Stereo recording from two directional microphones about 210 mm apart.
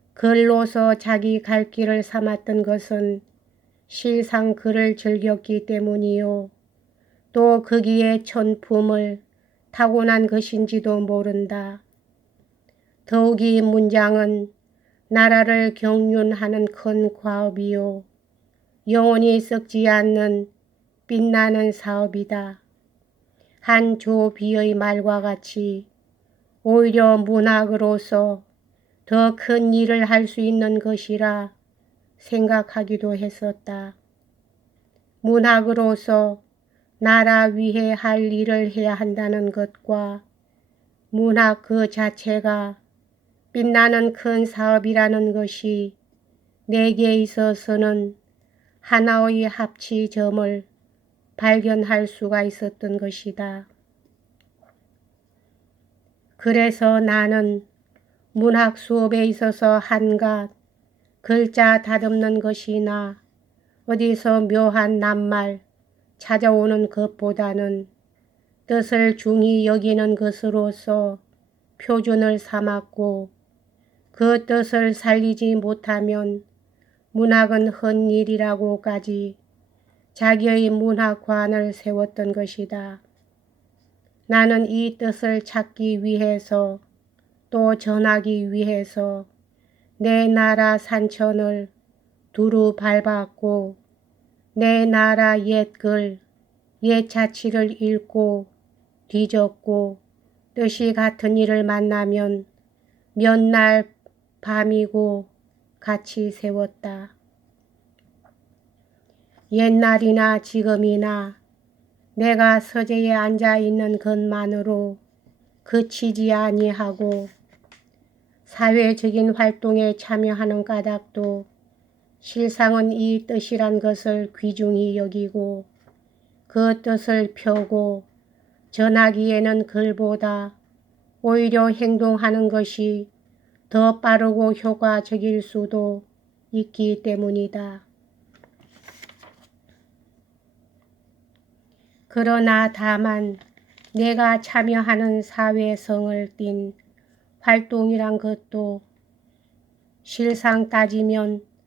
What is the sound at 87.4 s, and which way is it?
Speech, 5° left (ahead or behind).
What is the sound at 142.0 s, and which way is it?
Speech, centre (ahead or behind).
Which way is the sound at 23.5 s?
Centre (ahead or behind).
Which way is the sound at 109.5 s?
5° left (ahead or behind).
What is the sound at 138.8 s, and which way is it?
Sewing machine, 20° right (ahead or behind).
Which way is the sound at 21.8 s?
5° left (ahead or behind).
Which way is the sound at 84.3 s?
5° left (ahead or behind).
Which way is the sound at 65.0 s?
5° left (ahead or behind).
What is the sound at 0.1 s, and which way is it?
Speech, 5° left (ahead or behind).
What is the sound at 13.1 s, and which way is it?
Speech, 5° left (ahead or behind).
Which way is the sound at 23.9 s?
Centre (ahead or behind).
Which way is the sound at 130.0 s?
5° left (ahead or behind).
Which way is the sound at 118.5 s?
5° left (ahead or behind).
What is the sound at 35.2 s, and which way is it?
A woman's voice, 5° left (ahead or behind).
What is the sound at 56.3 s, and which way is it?
Speech, 5° left (ahead or behind).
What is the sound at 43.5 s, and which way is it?
Speech, centre (ahead or behind).